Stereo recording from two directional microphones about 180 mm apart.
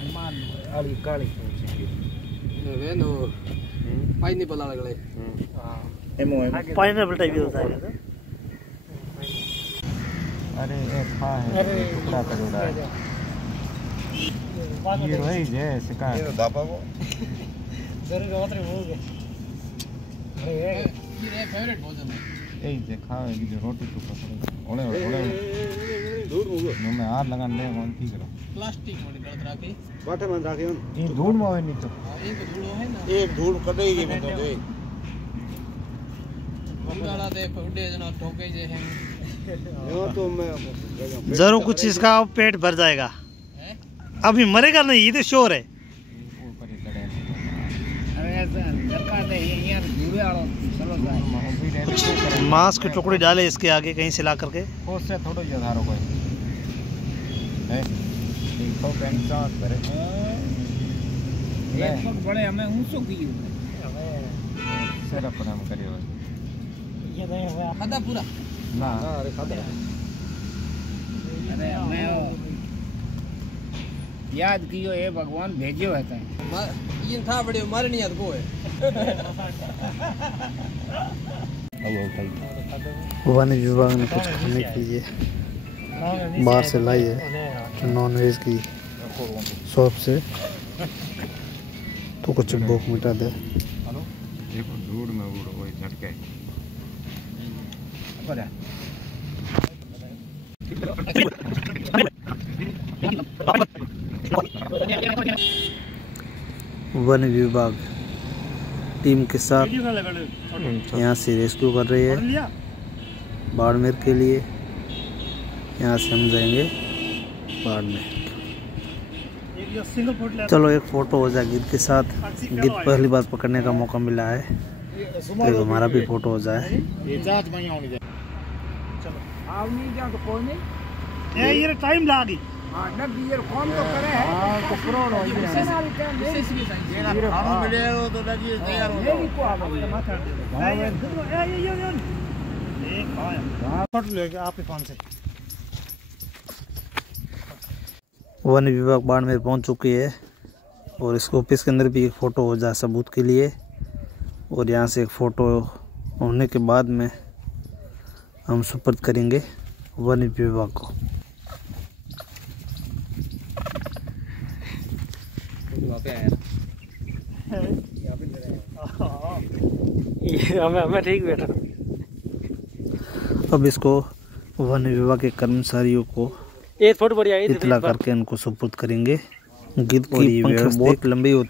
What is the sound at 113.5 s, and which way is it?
Speech, 15° left (ahead or behind).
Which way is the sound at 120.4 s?
15° left (ahead or behind).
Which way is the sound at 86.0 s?
40° left (ahead or behind).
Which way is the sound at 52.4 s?
15° left (ahead or behind).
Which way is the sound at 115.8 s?
20° left (ahead or behind).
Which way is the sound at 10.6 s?
20° left (ahead or behind).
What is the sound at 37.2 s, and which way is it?
Speech, 30° right (ahead or behind).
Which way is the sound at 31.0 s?
20° left (ahead or behind).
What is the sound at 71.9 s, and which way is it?
Speech, 60° right (ahead or behind).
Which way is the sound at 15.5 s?
5° left (ahead or behind).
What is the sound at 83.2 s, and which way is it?
Speech, 25° left (ahead or behind).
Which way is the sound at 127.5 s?
60° left (ahead or behind).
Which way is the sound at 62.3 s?
70° right (ahead or behind).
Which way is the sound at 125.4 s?
10° left (ahead or behind).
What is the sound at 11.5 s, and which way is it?
Speech, 30° left (ahead or behind).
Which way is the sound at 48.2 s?
65° right (ahead or behind).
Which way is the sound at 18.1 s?
35° left (ahead or behind).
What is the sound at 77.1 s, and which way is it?
A man's voice, 15° left (ahead or behind).